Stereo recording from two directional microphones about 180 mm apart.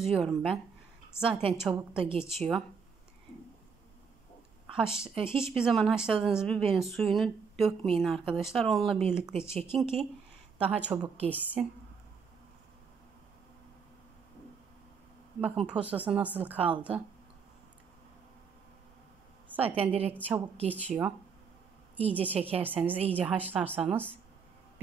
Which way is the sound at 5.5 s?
Centre (ahead or behind).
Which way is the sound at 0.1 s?
Centre (ahead or behind).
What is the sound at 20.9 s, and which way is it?
Speech, 10° right (ahead or behind).